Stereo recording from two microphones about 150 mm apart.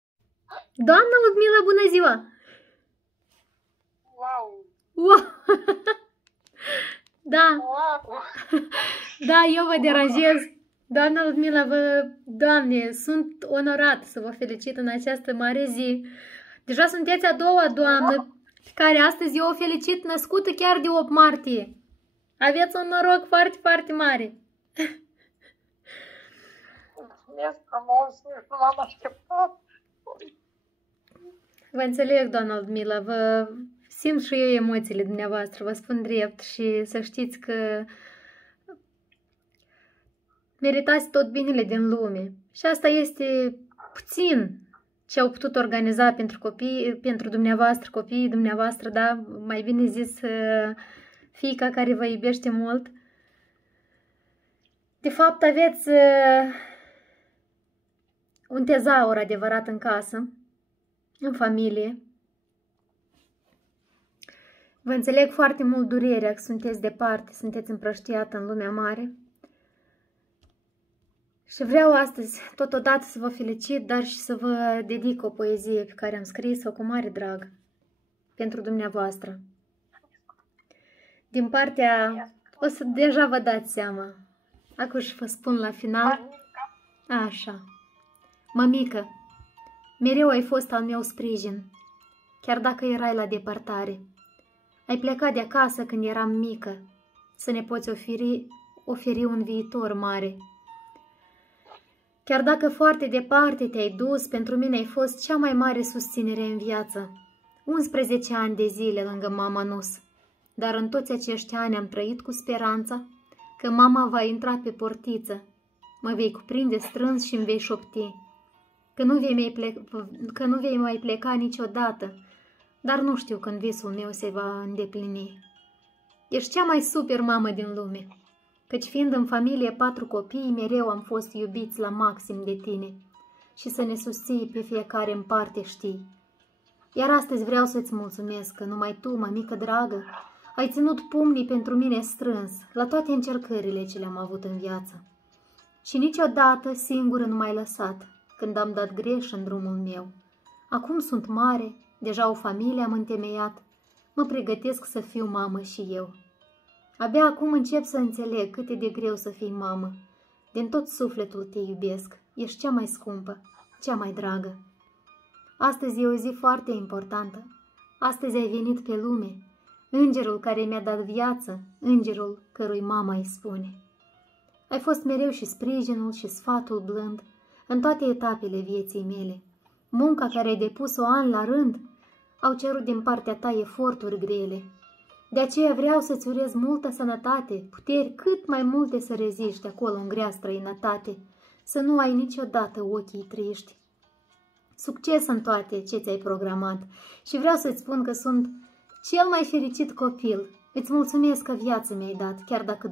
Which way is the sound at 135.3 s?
15° left (ahead or behind).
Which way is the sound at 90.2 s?
15° left (ahead or behind).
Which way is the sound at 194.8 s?
20° left (ahead or behind).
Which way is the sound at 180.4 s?
15° left (ahead or behind).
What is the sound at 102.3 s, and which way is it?
A woman's voice, 15° left (ahead or behind).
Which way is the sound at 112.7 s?
15° left (ahead or behind).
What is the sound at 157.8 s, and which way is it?
A woman's voice, 15° left (ahead or behind).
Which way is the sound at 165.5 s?
20° left (ahead or behind).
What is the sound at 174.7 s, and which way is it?
A woman's voice, 20° left (ahead or behind).